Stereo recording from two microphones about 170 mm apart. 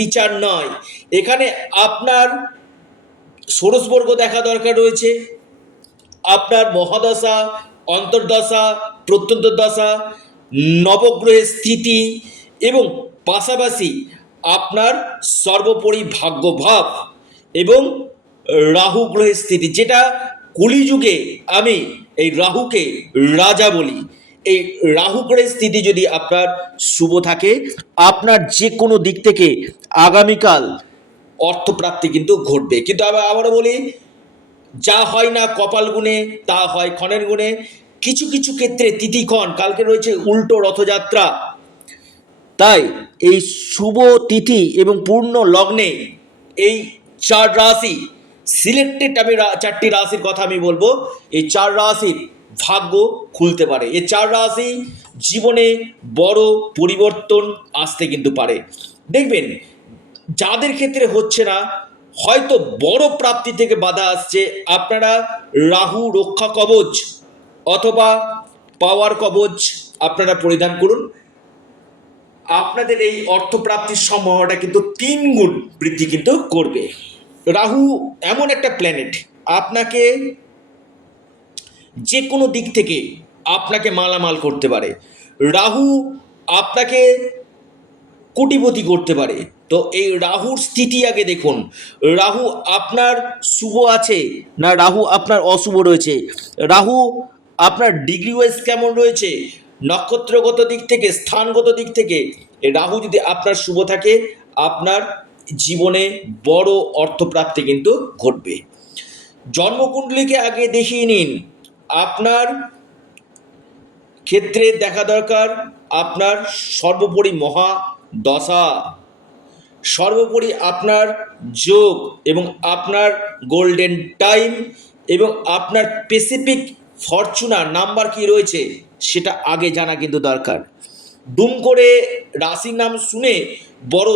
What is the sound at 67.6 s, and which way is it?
Speech, 40° right (ahead or behind).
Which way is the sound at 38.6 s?
50° right (ahead or behind).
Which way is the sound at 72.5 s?
50° right (ahead or behind).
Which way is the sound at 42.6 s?
30° right (ahead or behind).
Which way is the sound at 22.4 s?
40° right (ahead or behind).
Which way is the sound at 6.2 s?
45° right (ahead or behind).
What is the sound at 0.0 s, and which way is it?
Speech, 40° right (ahead or behind).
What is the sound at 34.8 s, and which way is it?
Speech, 45° right (ahead or behind).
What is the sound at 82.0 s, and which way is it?
Speech, 35° right (ahead or behind).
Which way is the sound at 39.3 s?
40° right (ahead or behind).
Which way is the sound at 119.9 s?
45° right (ahead or behind).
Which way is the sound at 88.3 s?
35° right (ahead or behind).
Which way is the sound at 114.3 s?
45° right (ahead or behind).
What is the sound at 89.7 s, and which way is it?
A man's voice, 45° right (ahead or behind).